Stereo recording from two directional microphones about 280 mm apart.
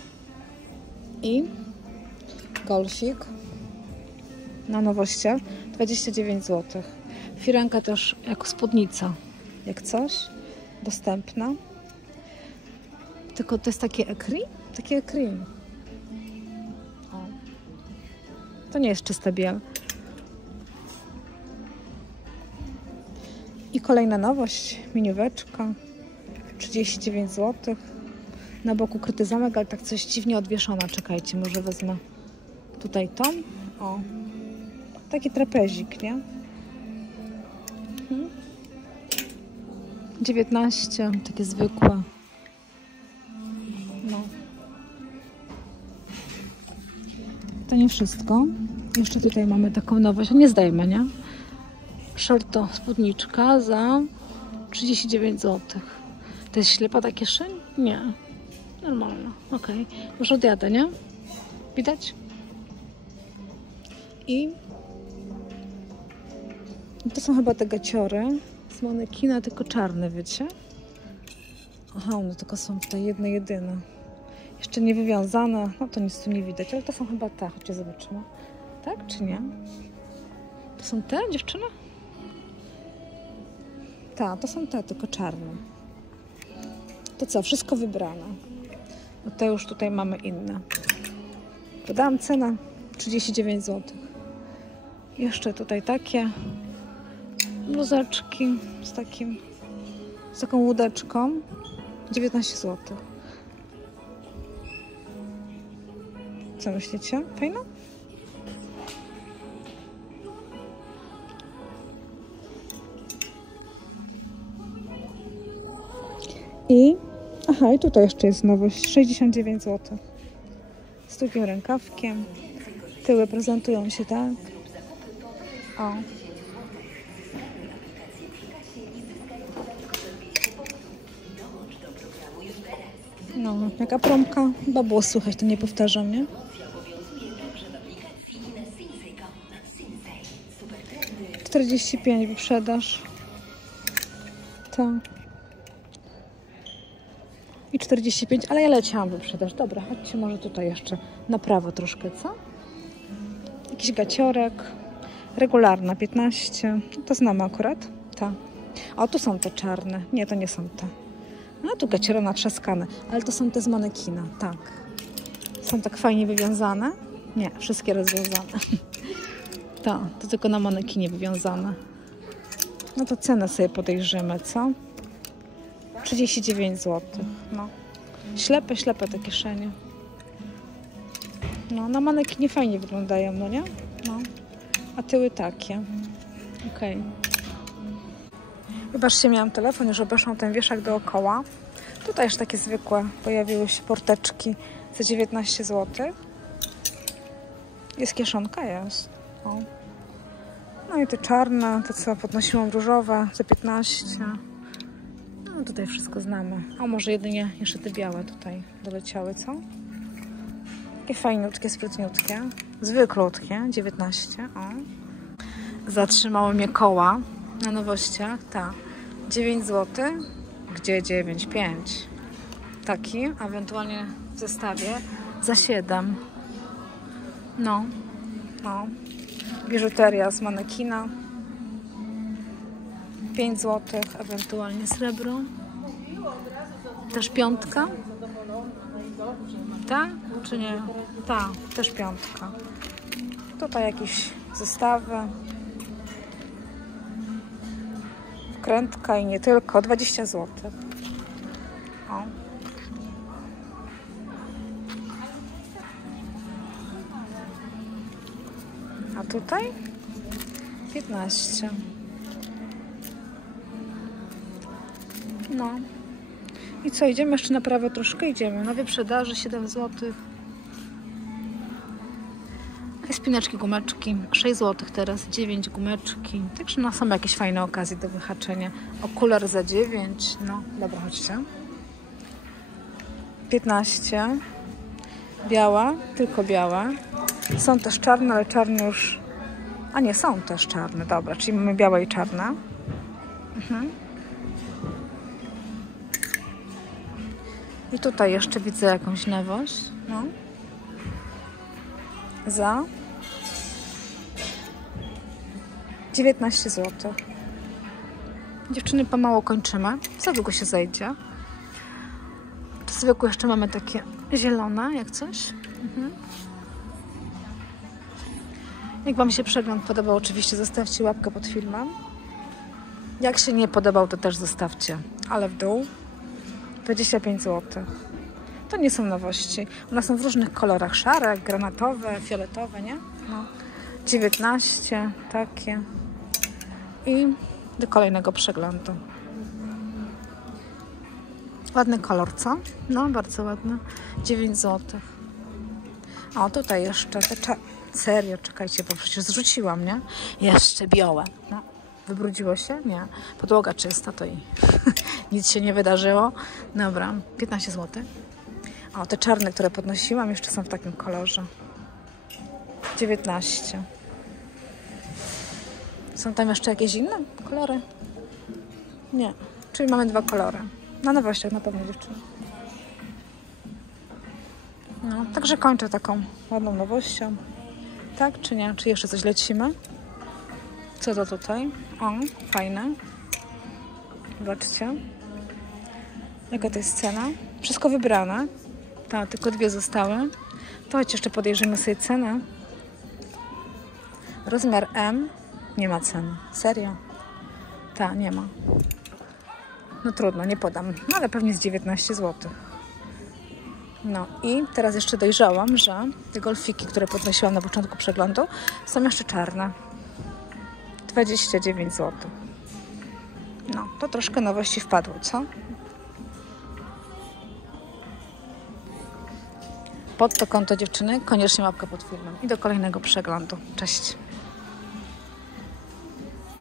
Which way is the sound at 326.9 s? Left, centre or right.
Centre.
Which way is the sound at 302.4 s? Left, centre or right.
Centre.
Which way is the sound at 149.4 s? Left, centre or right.
Left.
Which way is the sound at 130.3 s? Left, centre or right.
Centre.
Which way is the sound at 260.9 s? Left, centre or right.
Centre.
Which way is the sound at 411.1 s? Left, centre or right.
Centre.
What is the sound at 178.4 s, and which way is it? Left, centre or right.
Speech, centre.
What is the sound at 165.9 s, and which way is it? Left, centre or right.
Speech, centre.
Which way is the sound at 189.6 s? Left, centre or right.
Centre.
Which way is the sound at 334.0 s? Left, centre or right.
Centre.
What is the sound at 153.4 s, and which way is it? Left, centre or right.
A woman's voice, centre.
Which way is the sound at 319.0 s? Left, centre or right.
Centre.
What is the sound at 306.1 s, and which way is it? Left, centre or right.
Speech, centre.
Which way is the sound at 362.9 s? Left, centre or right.
Centre.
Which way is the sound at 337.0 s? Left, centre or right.
Centre.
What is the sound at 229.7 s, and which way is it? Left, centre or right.
A woman's voice, centre.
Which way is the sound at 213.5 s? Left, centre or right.
Centre.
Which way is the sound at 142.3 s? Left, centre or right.
Centre.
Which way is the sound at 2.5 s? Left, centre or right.
Centre.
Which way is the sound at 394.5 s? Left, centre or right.
Centre.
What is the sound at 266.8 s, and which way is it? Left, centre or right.
Speech, centre.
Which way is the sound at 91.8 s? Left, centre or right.
Centre.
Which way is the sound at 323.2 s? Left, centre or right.
Centre.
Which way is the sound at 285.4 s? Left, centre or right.
Centre.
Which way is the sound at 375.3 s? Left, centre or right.
Centre.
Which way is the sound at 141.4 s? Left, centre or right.
Centre.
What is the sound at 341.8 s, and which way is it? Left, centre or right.
A woman's voice, centre.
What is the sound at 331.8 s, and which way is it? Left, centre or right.
A woman's voice, centre.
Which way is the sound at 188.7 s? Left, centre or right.
Centre.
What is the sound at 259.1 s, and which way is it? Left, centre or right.
Speech, centre.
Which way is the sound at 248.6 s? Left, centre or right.
Centre.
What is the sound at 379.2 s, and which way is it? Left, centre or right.
Speech, centre.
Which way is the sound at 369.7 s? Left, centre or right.
Centre.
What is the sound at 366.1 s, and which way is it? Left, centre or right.
Speech, centre.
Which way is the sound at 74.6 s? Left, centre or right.
Centre.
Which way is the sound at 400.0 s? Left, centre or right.
Centre.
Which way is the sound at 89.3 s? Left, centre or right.
Centre.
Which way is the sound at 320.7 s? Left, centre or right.
Centre.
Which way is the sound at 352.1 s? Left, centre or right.
Centre.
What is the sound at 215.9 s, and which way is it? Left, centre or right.
A woman's voice, centre.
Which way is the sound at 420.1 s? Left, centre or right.
Centre.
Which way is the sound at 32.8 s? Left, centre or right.
Centre.